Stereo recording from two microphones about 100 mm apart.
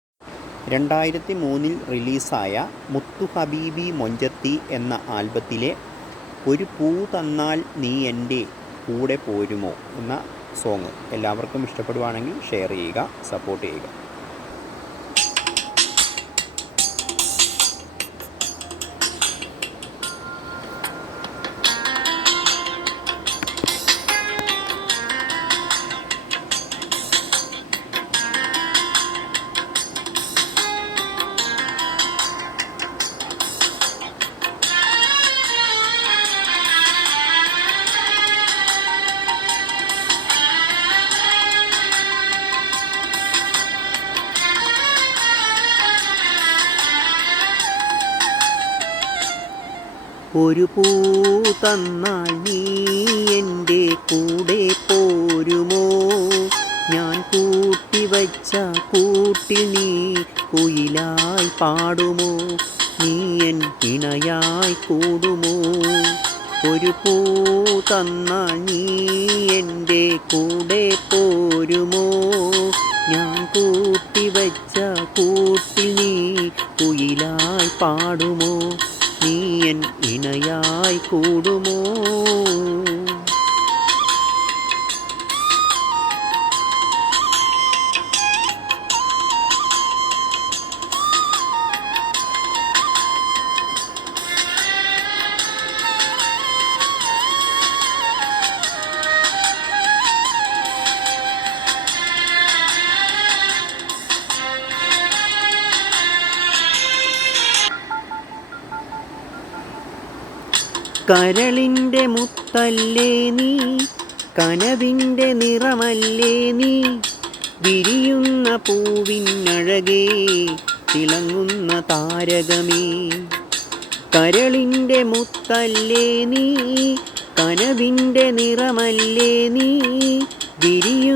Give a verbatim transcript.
രണ്ടായിരത്തി മൂന്നിൽ റിലീസായ മുത്തു ഹബീബി മൊഞ്ചത്തി എന്ന ആൽബത്തിലെ ഒരു പൂ തന്നാൽ നീ എൻ്റെ കൂടെ പോരുമോ എന്ന സോങ് എല്ലാവർക്കും ഇഷ്ടപ്പെടുവാണെങ്കിൽ ഷെയർ ചെയ്യുക, സപ്പോർട്ട് ചെയ്യുക. ഒരു പൂ തന്നാൽ നീ എൻ്റെ കൂടെ പോരുമോ, ഞാൻ കൂട്ടിവച്ച കൂട്ടിൽ നീ കുയിലായി പാടുമോ, നീ എൻ ഇണയായി കൂടുമോ. ഒരു പൂ തന്നാൽ നീ എൻ്റെ കൂടെ പോരുമോ, ഞാൻ കൂട്ടിവച്ച കൂട്ടിൽ നീ കുയിലായി പാടുമോ, നീ എൻ ഇണയായി കൂടുമോ. കരളിൻ്റെ മുത്തല്ലേ നീ, കനവിൻ്റെ നിറമല്ലേ നീ, വിരിയുന്ന പൂവിനഴകേ തിളങ്ങുന്ന താരകമേ. കരളിൻ്റെ മുത്തല്ലേ നീ, കനവിൻ്റെ നിറമല്ലേ നീ, വിരിയു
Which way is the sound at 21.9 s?
55° right (ahead or behind).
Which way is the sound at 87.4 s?
90° right.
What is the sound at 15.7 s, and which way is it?
Music, 80° right.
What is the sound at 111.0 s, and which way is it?
Typing, 15° left (ahead or behind).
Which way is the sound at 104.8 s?
50° right (ahead or behind).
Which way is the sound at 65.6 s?
50° right (ahead or behind).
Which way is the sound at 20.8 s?
45° right (ahead or behind).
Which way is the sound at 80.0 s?
55° right (ahead or behind).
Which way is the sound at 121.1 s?
55° right (ahead or behind).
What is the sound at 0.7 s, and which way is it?
Speech, 30° left (ahead or behind).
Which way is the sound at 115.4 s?
20° left (ahead or behind).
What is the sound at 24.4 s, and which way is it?
Music, 55° right (ahead or behind).